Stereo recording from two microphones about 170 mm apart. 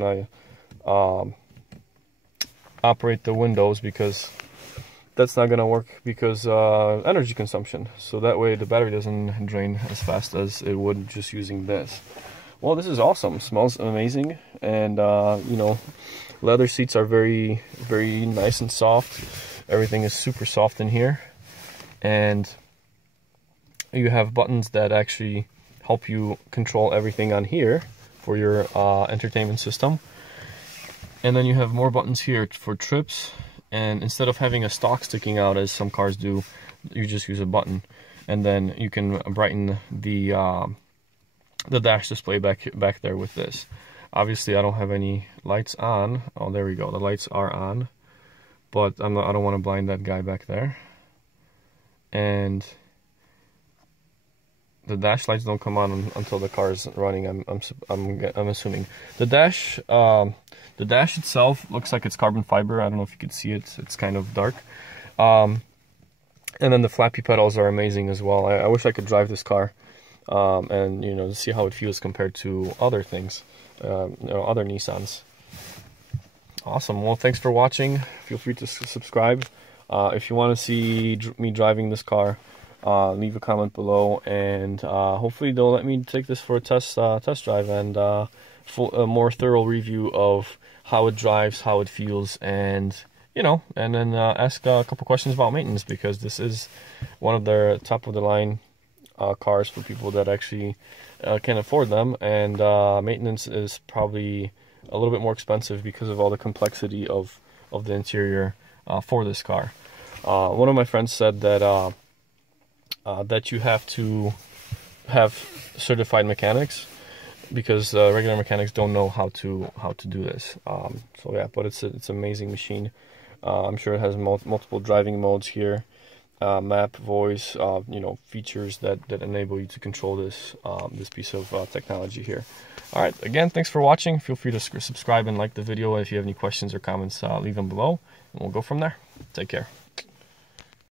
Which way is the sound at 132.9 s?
5° right (ahead or behind).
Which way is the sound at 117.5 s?
25° right (ahead or behind).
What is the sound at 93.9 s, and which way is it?
Speech, 25° right (ahead or behind).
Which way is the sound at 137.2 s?
10° right (ahead or behind).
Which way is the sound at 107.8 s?
20° right (ahead or behind).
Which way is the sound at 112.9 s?
30° right (ahead or behind).